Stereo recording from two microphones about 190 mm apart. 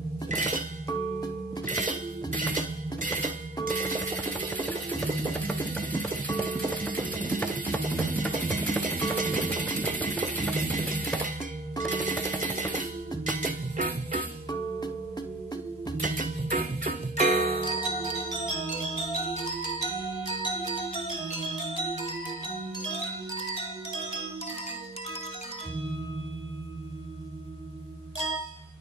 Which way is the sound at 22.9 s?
25° left (ahead or behind).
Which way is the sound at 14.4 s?
20° left (ahead or behind).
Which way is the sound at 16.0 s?
40° right (ahead or behind).